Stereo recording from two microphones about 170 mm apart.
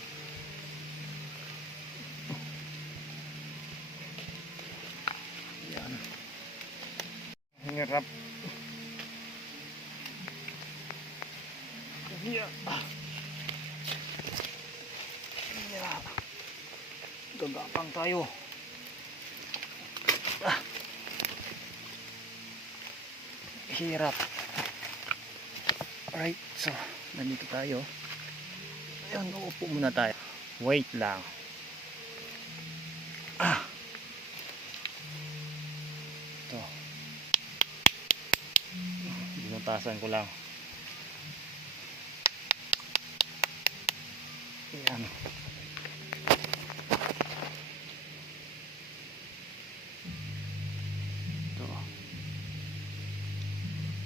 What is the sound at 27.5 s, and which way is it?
Speech, 25° right (ahead or behind).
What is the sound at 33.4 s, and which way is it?
Throat clearing, 5° left (ahead or behind).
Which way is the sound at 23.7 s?
5° left (ahead or behind).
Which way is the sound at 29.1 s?
5° right (ahead or behind).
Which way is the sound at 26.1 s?
Centre (ahead or behind).